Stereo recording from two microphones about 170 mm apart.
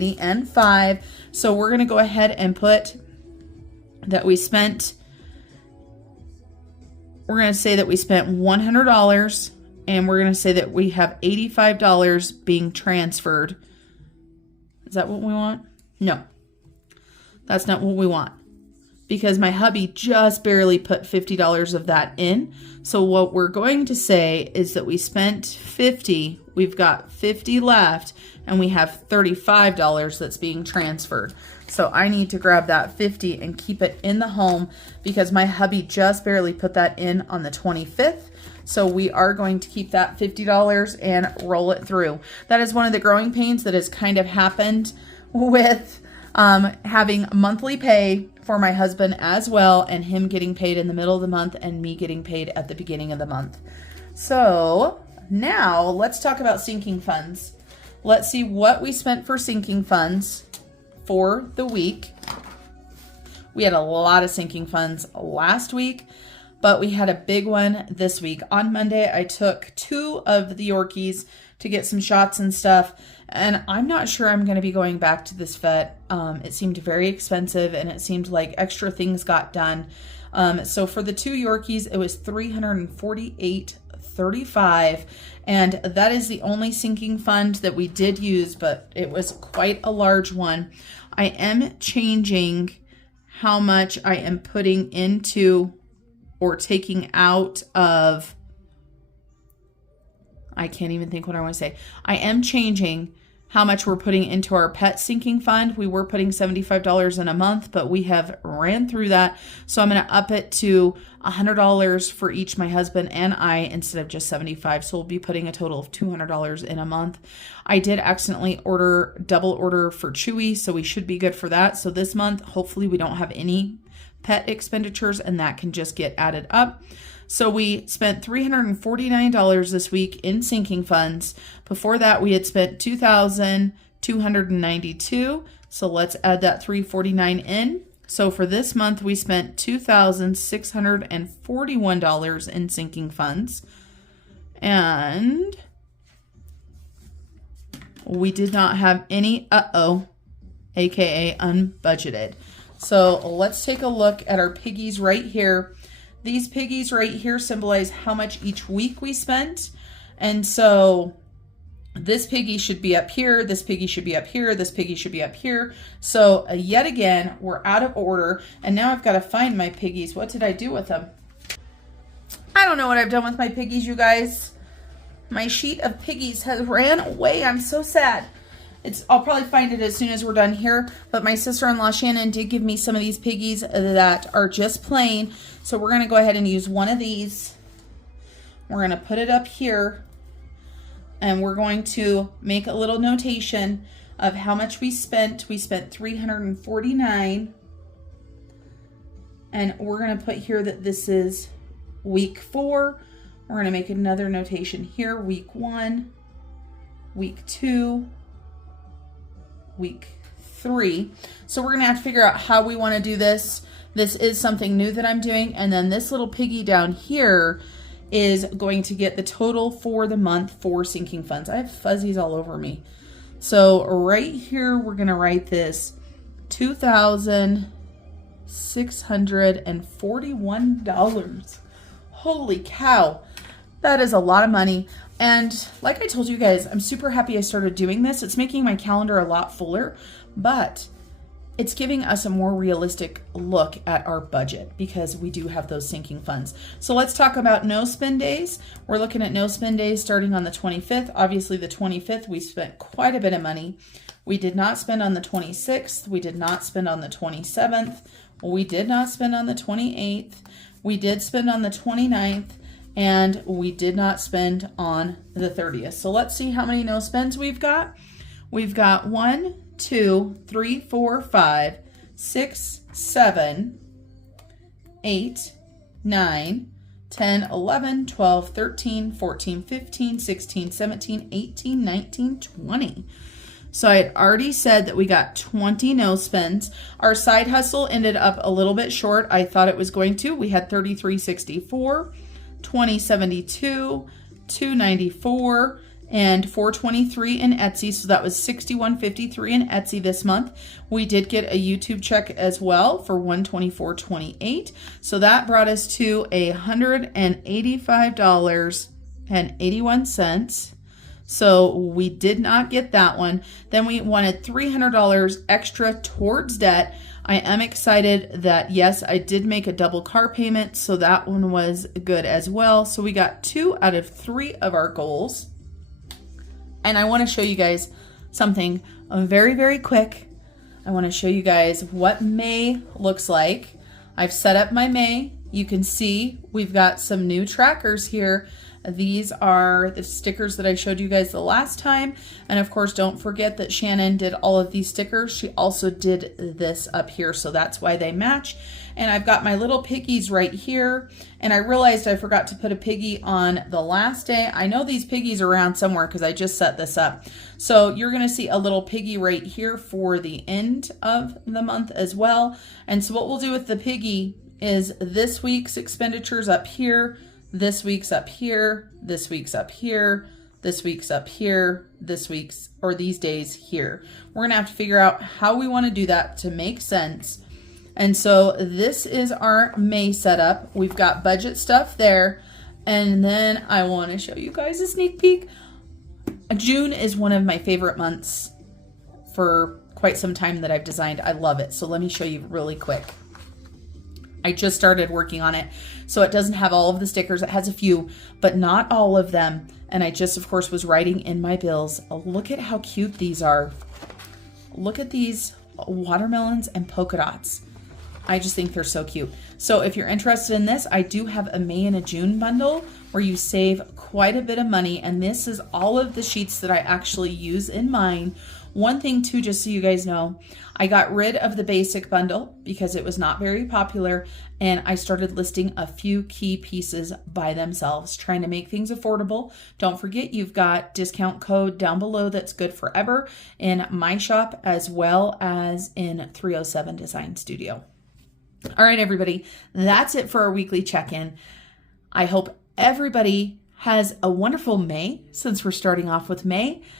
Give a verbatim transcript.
and five. So we're going to go ahead and put that we spent, we're going to say that we spent one hundred dollars, and we're going to say that we have eighty-five dollars being transferred. Is that what we want? No, that's not what we want, because my hubby just barely put fifty dollars of that in. So what we're going to say is that we spent fifty, we've got fifty left, and we have thirty-five dollars that's being transferred. So I need to grab that fifty and keep it in the home because my hubby just barely put that in on the twenty-fifth. So we are going to keep that fifty dollars and roll it through. That is one of the growing pains that has kind of happened with um, having monthly pay for my husband as well, and him getting paid in the middle of the month and me getting paid at the beginning of the month. So now let's talk about sinking funds. Let's see what we spent for sinking funds for the week. We had a lot of sinking funds last week, but we had a big one this week. On Monday, I took two of the Yorkies to get some shots and stuff, and I'm not sure I'm going to be going back to this vet. Um, it seemed very expensive, and it seemed like extra things got done. Um, so for the two Yorkies, it was three hundred forty-eight dollars and thirty-five cents, and that is the only sinking fund that we did use, but it was quite a large one. I am changing how much I am putting into or taking out of, I can't even think what I want to say. I am changing how much we're putting into our pet sinking fund. We were putting seventy-five dollars in a month, but we have ran through that. So I'm going to up it to one hundred dollars for each, my husband and I, instead of just seventy-five dollars. So we'll be putting a total of two hundred dollars in a month. I did accidentally order, double order for Chewy, so we should be good for that. So this month, hopefully we don't have any pet expenditures, and that can just get added up. So we spent three hundred forty-nine dollars this week in sinking funds. Before that, we had spent two thousand two hundred ninety-two dollars. So let's add that three hundred forty-nine dollars in. So for this month, we spent two thousand six hundred forty-one dollars in sinking funds. And we did not have any uh-oh, aka unbudgeted. So let's take a look at our piggies right here. These piggies right here symbolize how much each week we spent. And so this piggy should be up here, this piggy should be up here, this piggy should be up here. So uh, yet again, we're out of order. And now I've got to find my piggies. What did I do with them? I don't know what I've done with my piggies, you guys. My sheet of piggies has ran away. I'm so sad. It's, I'll probably find it as soon as we're done here, but my sister-in-law Shannon did give me some of these piggies that are just plain. So we're going to go ahead and use one of these. We're going to put it up here, and we're going to make a little notation of how much we spent. We spent three hundred forty-nine dollars, and we're going to put here that this is week four. We're going to make another notation here, week one, week two, week three. So we're gonna have to figure out how we want to do this. This is something new that I'm doing. And then this little piggy down here is going to get the total for the month for sinking funds. I have fuzzies all over me. So right here, we're gonna write this two thousand six hundred forty-one dollars. Holy cow. That is a lot of money. And like I told you guys, I'm super happy I started doing this. It's making my calendar a lot fuller, but it's giving us a more realistic look at our budget because we do have those sinking funds. So let's talk about no spend days. We're looking at no spend days starting on the twenty-fifth. Obviously the twenty-fifth, we spent quite a bit of money. We did not spend on the twenty-sixth. We did not spend on the twenty-seventh. We did not spend on the twenty-eighth. We did spend on the twenty-ninth. And we did not spend on the thirtieth. So let's see how many no spends we've got. We've got one, two, three, four, five, six, seven, eight, nine, ten, eleven, twelve, thirteen, fourteen, fifteen, sixteen, seventeen, eighteen, nineteen, twenty. So I had already said that we got twenty no spends. Our side hustle ended up a little bit short. I thought it was going to. We had thirty-three sixty-four, twenty seventy-two, two ninety-four, and four twenty-three in Etsy. So that was sixty-one fifty-three in Etsy this month. We did get a YouTube check as well for one twenty-four twenty-eight. So that brought us to one hundred eighty-five dollars and eighty-one cents. So we did not get that one. Then we wanted three hundred dollars extra towards debt. I am excited that, yes, I did make a double car payment, so that one was good as well. So we got two out of three of our goals. And I want to show you guys something very, very quick. I want to show you guys what May looks like. I've set up my May. You can see we've got some new trackers here. These are the stickers that I showed you guys the last time. And of course, don't forget that Shannon did all of these stickers. She also did this up here, so that's why they match. And I've got my little piggies right here. And I realized I forgot to put a piggy on the last day. I know these piggies are around somewhere because I just set this up. So you're gonna see a little piggy right here for the end of the month as well. And so what we'll do with the piggy is this week's expenditures up here, this week's up here, this week's up here, this week's up here, this week's, or these days here. We're gonna have to figure out how we wanna do that to make sense. And so this is our May setup. We've got budget stuff there. And then I wanna show you guys a sneak peek. June is one of my favorite months for quite some time that I've designed. I love it. So let me show you really quick. I just started working on it. So it doesn't have all of the stickers. It has a few, but not all of them. And I just, of course, was writing in my bills. Oh, look at how cute these are. Look at these watermelons and polka dots. I just think they're so cute. So if you're interested in this, I do have a May and a June bundle where you save quite a bit of money. And this is all of the sheets that I actually use in mine. One thing too, just so you guys know, I got rid of the basic bundle because it was not very popular, and I started listing a few key pieces by themselves, trying to make things affordable. Don't forget, you've got discount code down below that's good forever in my shop as well as in three oh seven Design Studio. All right, everybody, that's it for our weekly check-in. I hope everybody has a wonderful May since we're starting off with May.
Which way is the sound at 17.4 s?
40° left (ahead or behind).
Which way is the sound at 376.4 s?
30° left (ahead or behind).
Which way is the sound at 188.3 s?
45° left (ahead or behind).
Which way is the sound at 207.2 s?
55° left (ahead or behind).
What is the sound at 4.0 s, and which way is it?
Speech, 40° left (ahead or behind).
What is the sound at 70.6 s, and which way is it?
A woman's voice, 40° left (ahead or behind).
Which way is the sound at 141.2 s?
45° left (ahead or behind).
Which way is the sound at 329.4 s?
40° left (ahead or behind).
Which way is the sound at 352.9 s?
35° left (ahead or behind).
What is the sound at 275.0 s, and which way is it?
Speech, 35° left (ahead or behind).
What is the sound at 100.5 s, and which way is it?
Speech, 45° left (ahead or behind).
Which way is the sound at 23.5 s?
35° left (ahead or behind).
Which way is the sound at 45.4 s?
20° left (ahead or behind).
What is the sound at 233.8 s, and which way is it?
A woman's voice, 20° left (ahead or behind).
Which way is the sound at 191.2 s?
40° left (ahead or behind).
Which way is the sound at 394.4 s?
30° left (ahead or behind).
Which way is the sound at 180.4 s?
25° left (ahead or behind).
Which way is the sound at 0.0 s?
20° left (ahead or behind).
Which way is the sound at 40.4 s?
20° left (ahead or behind).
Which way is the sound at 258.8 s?
35° left (ahead or behind).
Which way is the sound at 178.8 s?
35° left (ahead or behind).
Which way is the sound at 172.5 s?
Centre (ahead or behind).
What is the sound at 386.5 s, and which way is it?
Speech, 35° left (ahead or behind).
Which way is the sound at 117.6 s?
40° left (ahead or behind).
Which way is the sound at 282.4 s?
35° left (ahead or behind).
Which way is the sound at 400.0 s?
35° left (ahead or behind).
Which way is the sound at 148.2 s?
45° left (ahead or behind).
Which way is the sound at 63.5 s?
30° left (ahead or behind).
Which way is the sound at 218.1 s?
40° left (ahead or behind).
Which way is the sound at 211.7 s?
35° left (ahead or behind).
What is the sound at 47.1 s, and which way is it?
A woman's voice, 5° left (ahead or behind).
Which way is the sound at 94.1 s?
55° left (ahead or behind).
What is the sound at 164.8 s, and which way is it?
A woman's voice, 35° left (ahead or behind).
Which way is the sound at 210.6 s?
35° left (ahead or behind).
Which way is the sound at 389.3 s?
35° left (ahead or behind).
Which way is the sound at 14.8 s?
35° left (ahead or behind).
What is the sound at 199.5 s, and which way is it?
Speech, 60° left (ahead or behind).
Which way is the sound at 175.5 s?
15° left (ahead or behind).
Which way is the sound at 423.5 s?
40° left (ahead or behind).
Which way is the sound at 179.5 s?
55° left (ahead or behind).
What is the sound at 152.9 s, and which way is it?
Speech, 30° left (ahead or behind).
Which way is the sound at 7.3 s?
40° left (ahead or behind).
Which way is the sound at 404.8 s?
30° left (ahead or behind).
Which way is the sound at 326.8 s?
25° left (ahead or behind).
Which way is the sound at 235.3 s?
25° left (ahead or behind).